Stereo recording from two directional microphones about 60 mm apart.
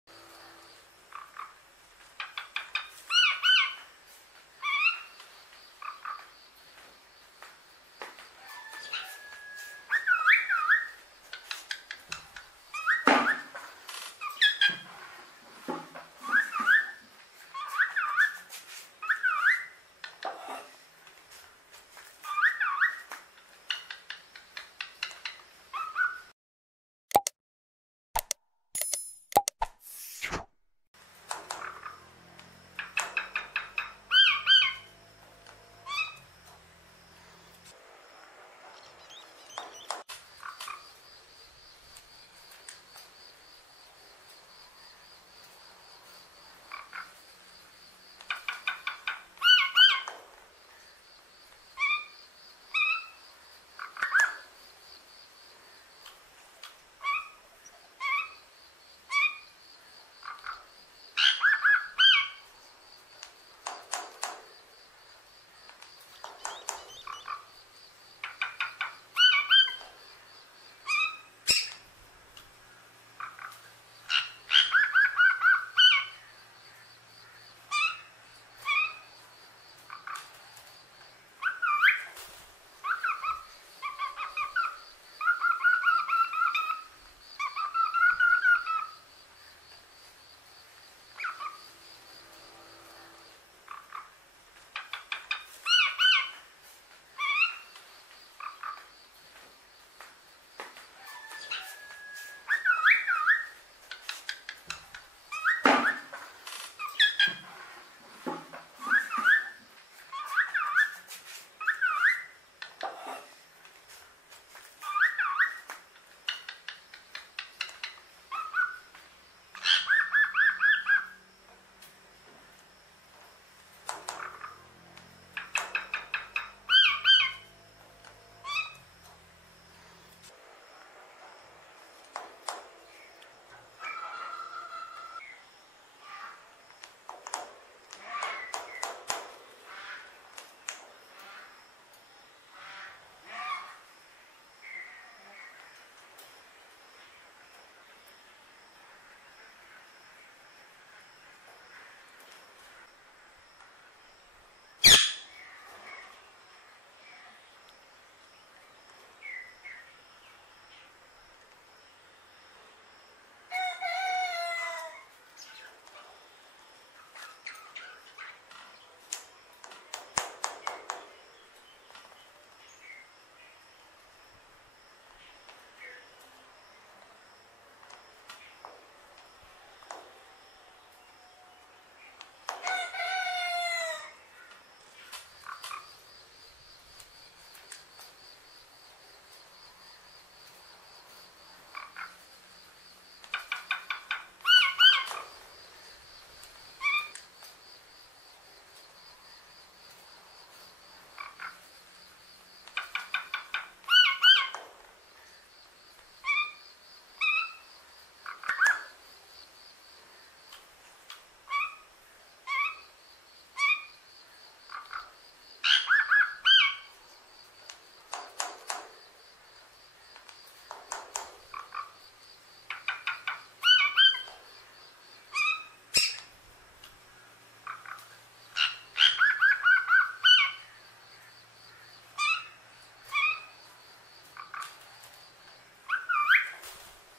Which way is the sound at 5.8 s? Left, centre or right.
Centre.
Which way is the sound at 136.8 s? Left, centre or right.
Left.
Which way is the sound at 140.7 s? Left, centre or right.
Left.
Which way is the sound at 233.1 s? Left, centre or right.
Centre.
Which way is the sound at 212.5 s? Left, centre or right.
Centre.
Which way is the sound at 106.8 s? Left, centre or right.
Centre.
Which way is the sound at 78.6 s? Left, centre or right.
Centre.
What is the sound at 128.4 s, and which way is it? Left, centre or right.
Owl, centre.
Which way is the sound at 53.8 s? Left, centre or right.
Centre.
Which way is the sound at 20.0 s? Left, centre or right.
Centre.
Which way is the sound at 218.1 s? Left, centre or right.
Left.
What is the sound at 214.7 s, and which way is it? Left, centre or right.
Frog, centre.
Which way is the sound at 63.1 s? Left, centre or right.
Left.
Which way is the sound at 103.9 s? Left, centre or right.
Centre.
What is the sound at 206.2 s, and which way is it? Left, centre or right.
Owl, centre.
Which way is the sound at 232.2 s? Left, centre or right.
Centre.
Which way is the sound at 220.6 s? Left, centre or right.
Left.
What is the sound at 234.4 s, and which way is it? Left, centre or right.
Frog, centre.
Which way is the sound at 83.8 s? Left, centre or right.
Centre.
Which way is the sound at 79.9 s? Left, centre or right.
Centre.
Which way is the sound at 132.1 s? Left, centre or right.
Left.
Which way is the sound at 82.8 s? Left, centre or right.
Centre.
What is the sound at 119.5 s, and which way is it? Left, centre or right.
Bird, centre.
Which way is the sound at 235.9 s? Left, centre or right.
Centre.